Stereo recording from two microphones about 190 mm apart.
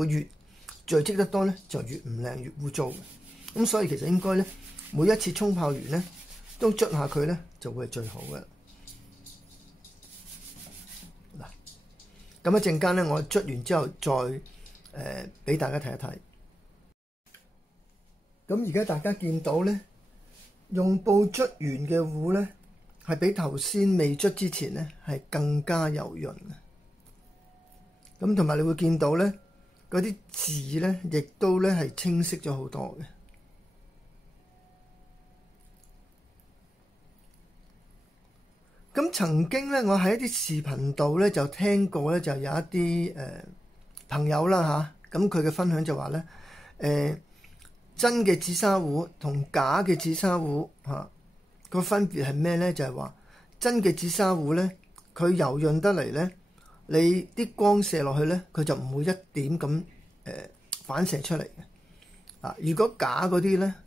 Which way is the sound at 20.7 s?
15° right (ahead or behind).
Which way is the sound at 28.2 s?
Centre (ahead or behind).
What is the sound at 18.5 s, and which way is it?
Speech, 15° left (ahead or behind).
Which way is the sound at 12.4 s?
Centre (ahead or behind).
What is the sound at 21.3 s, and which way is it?
Speech, 15° right (ahead or behind).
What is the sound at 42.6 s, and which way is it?
Speech, centre (ahead or behind).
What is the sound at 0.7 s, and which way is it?
Speech, centre (ahead or behind).